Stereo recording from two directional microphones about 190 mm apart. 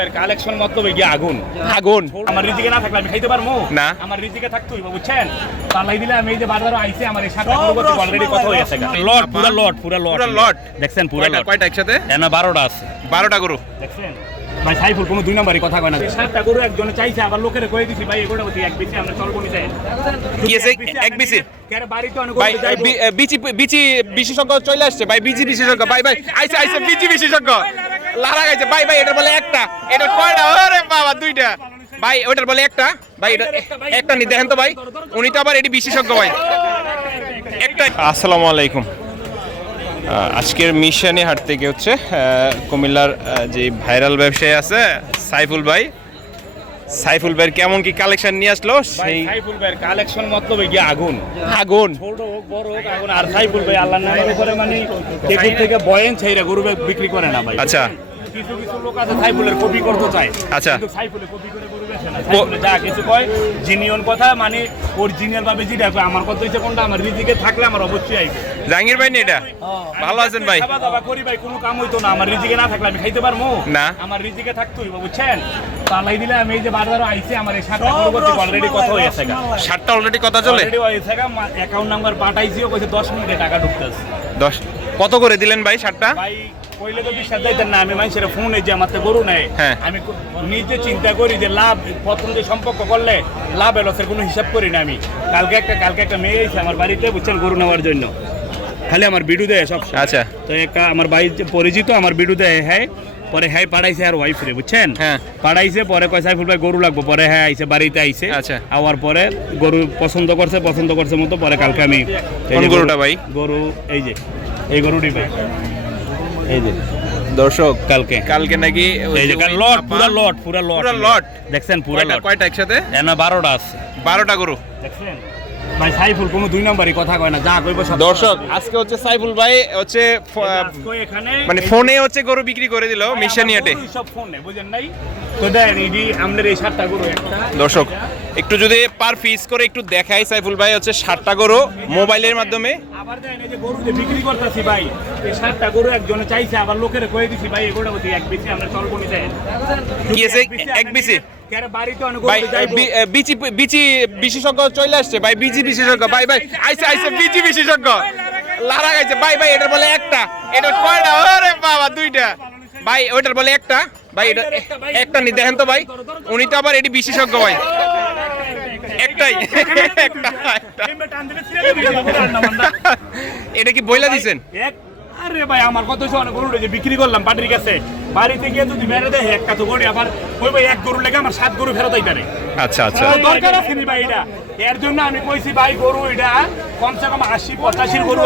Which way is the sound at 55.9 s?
45° left (ahead or behind).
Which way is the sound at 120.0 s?
50° left (ahead or behind).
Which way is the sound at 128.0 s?
25° left (ahead or behind).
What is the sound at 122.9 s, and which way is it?
A man's voice, 20° left (ahead or behind).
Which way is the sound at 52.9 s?
65° left (ahead or behind).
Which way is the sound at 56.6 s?
30° left (ahead or behind).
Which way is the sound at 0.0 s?
75° left (ahead or behind).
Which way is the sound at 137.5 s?
10° left (ahead or behind).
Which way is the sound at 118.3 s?
5° right (ahead or behind).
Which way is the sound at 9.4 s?
50° left (ahead or behind).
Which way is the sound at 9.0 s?
35° left (ahead or behind).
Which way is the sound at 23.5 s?
10° left (ahead or behind).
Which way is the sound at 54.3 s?
40° left (ahead or behind).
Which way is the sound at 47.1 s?
10° left (ahead or behind).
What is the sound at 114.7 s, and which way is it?
Speech, 45° left (ahead or behind).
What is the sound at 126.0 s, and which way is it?
A man's voice, 45° left (ahead or behind).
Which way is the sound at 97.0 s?
45° left (ahead or behind).